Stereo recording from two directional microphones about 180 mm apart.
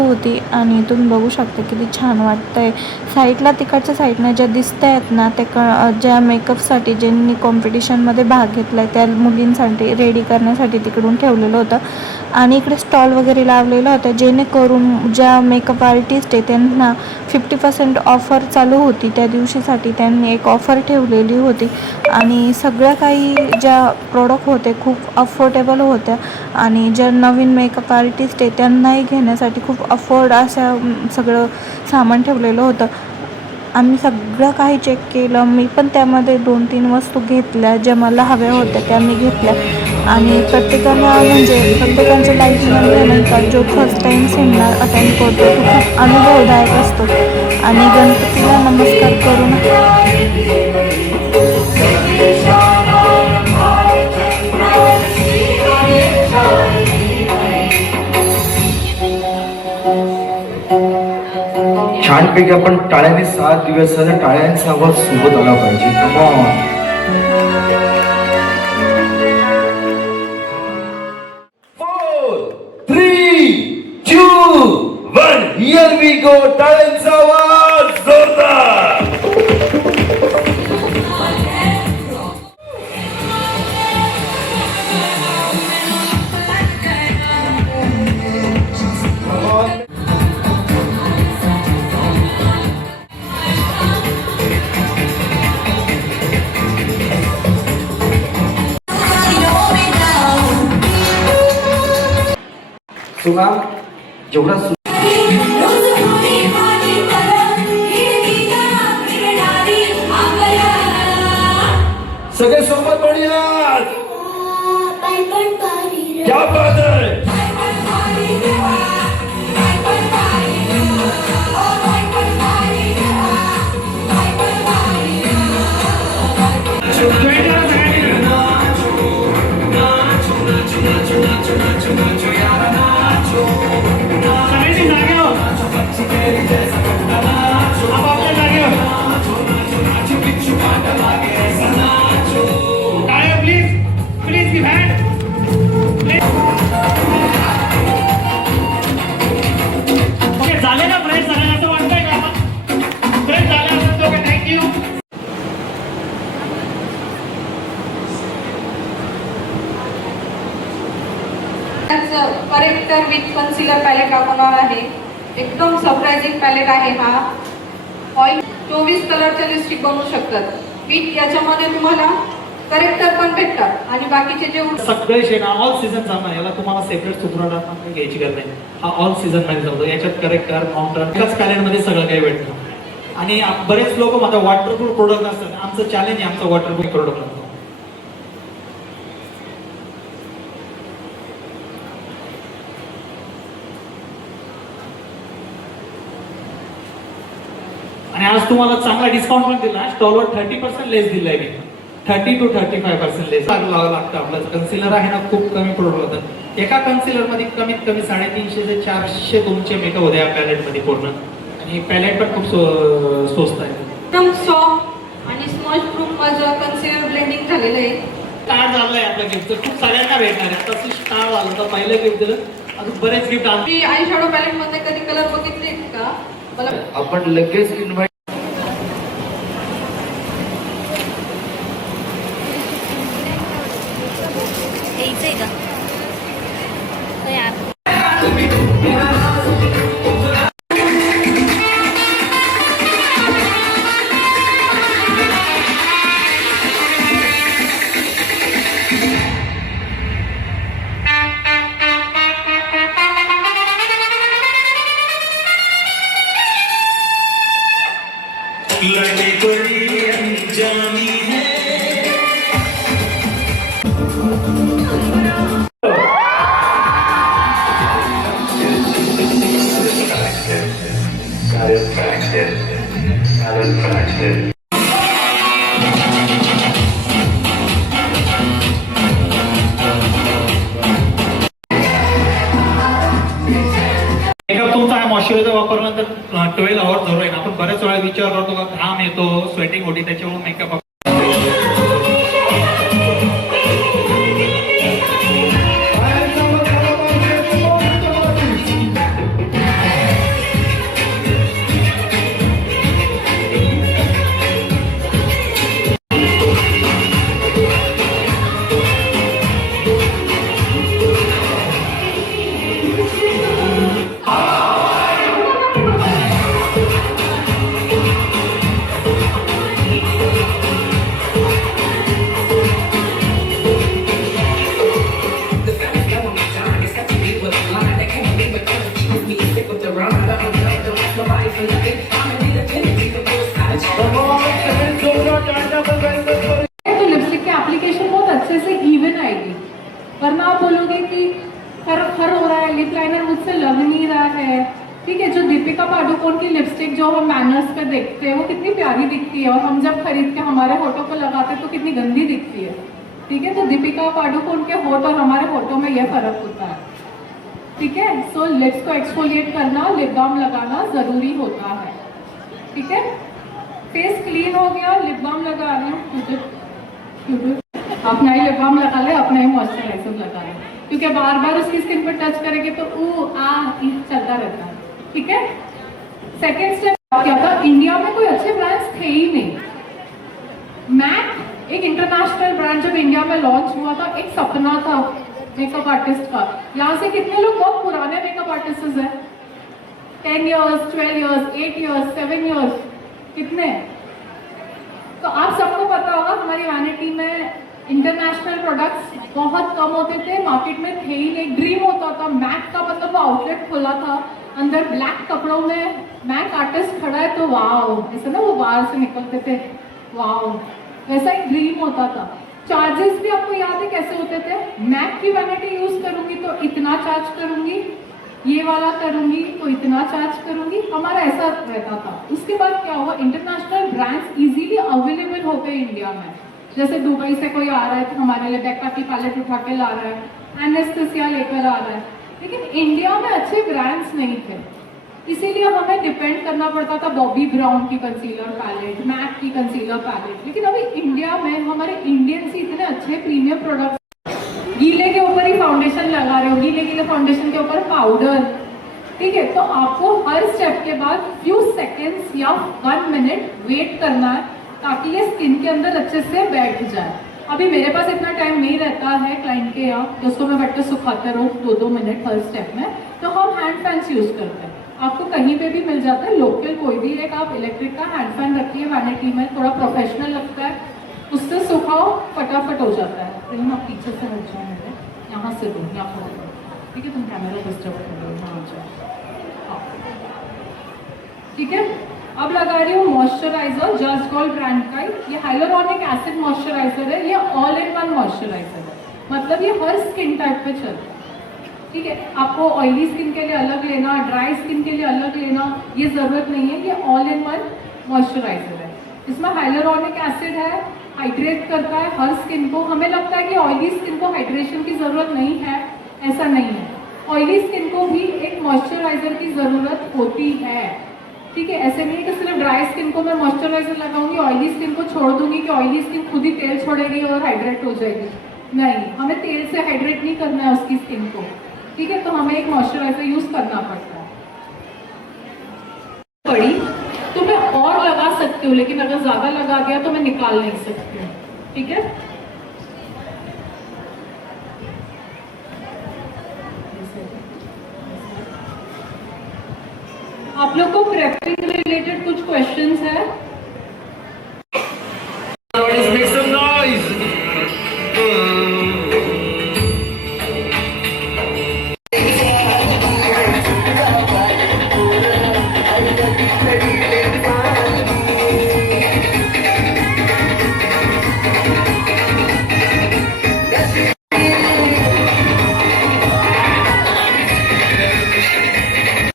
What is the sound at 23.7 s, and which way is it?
A woman's voice, 15° right (ahead or behind).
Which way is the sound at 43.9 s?
15° right (ahead or behind).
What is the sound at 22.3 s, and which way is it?
Speech, 20° right (ahead or behind).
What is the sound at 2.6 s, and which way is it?
Speech, 25° right (ahead or behind).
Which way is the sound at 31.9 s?
15° right (ahead or behind).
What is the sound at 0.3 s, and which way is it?
Speech, 25° right (ahead or behind).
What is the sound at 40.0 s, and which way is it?
A woman's voice, 15° right (ahead or behind).